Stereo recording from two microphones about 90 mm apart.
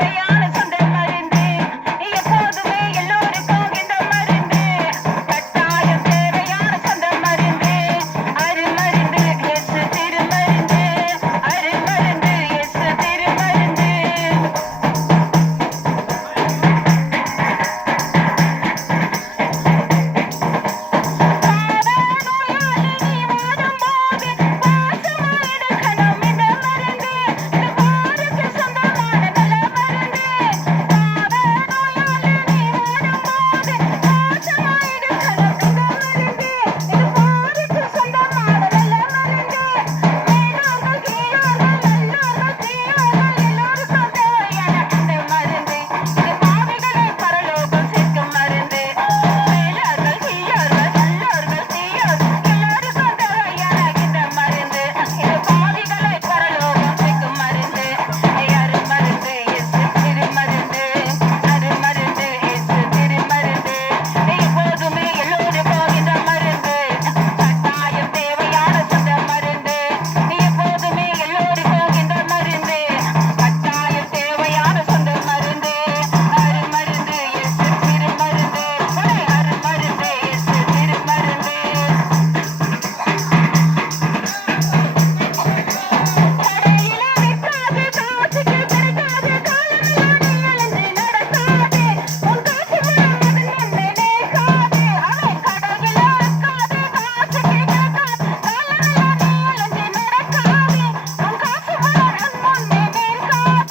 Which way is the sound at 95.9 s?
20° right (ahead or behind).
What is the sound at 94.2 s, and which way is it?
Music, 40° right (ahead or behind).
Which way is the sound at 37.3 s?
30° right (ahead or behind).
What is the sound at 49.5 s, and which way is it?
Music, 15° right (ahead or behind).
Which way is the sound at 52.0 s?
20° right (ahead or behind).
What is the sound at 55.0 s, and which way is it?
Music, 15° right (ahead or behind).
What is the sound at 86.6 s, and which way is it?
Music, 90° left.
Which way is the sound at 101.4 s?
20° right (ahead or behind).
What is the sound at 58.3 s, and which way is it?
Music, 20° right (ahead or behind).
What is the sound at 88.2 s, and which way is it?
Music, 30° right (ahead or behind).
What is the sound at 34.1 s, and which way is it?
Music, 10° right (ahead or behind).